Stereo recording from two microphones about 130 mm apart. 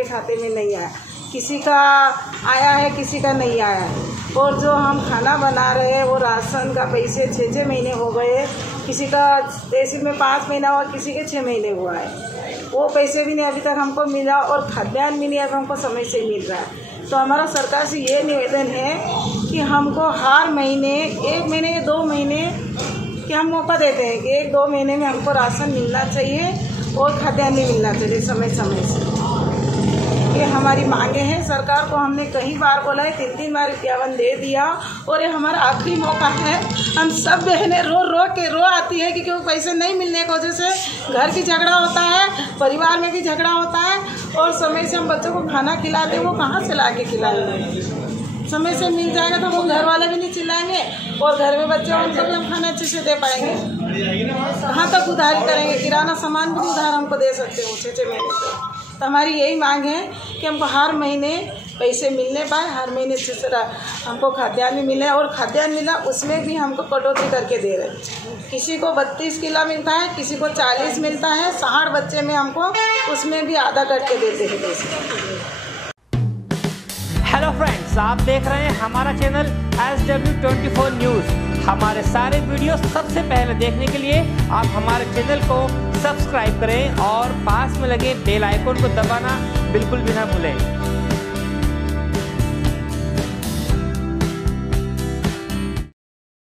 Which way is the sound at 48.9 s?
10° left (ahead or behind).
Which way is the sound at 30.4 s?
15° left (ahead or behind).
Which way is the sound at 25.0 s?
15° left (ahead or behind).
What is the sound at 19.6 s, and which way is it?
A woman's voice, 15° left (ahead or behind).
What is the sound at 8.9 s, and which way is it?
A man's voice, 15° left (ahead or behind).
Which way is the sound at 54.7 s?
5° left (ahead or behind).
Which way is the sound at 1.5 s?
15° left (ahead or behind).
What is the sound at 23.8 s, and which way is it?
A man's voice, 60° left (ahead or behind).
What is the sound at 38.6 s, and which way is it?
A woman's voice, 10° left (ahead or behind).